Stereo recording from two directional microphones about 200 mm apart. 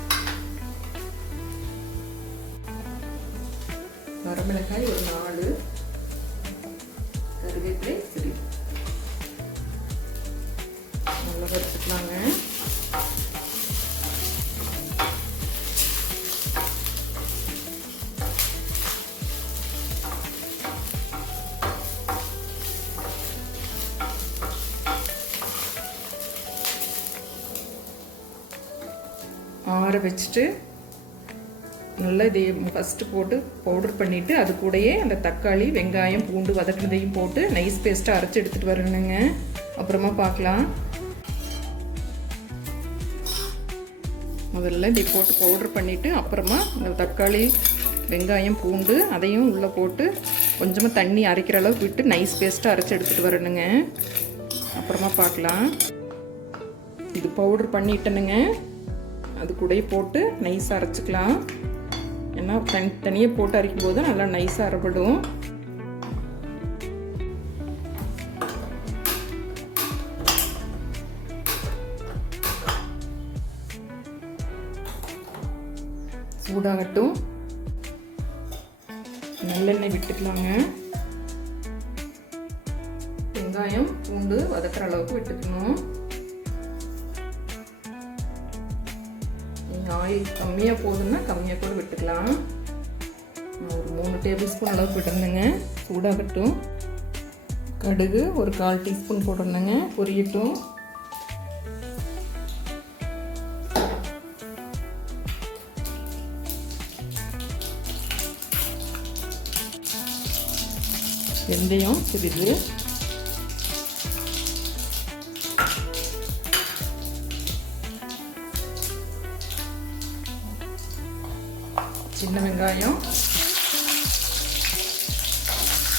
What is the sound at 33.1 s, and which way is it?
A woman's voice, 50° right (ahead or behind).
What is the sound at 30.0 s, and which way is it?
A woman's voice, 40° right (ahead or behind).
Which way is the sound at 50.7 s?
40° right (ahead or behind).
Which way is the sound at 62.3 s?
30° right (ahead or behind).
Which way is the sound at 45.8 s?
40° right (ahead or behind).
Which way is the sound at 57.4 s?
30° right (ahead or behind).